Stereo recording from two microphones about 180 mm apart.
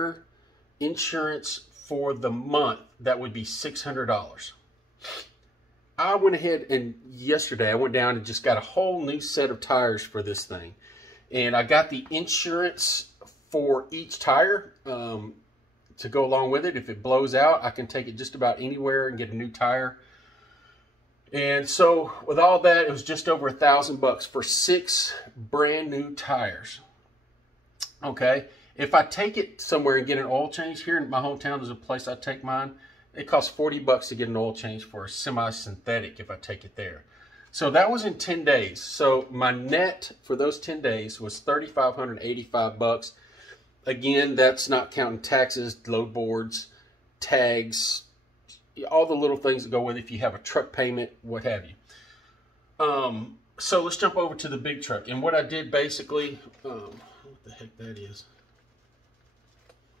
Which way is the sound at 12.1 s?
20° left (ahead or behind).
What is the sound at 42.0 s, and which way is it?
Speech, 20° left (ahead or behind).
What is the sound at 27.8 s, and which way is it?
Speech, centre (ahead or behind).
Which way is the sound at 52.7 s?
Centre (ahead or behind).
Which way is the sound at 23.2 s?
15° left (ahead or behind).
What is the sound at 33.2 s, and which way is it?
Speech, 15° left (ahead or behind).